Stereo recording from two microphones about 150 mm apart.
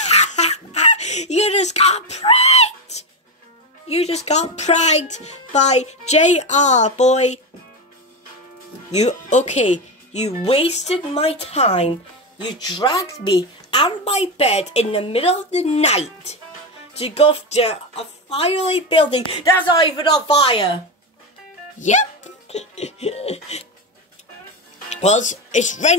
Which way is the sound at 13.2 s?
25° left (ahead or behind).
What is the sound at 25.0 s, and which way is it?
Speech, 50° left (ahead or behind).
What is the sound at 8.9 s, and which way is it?
Speech, 50° left (ahead or behind).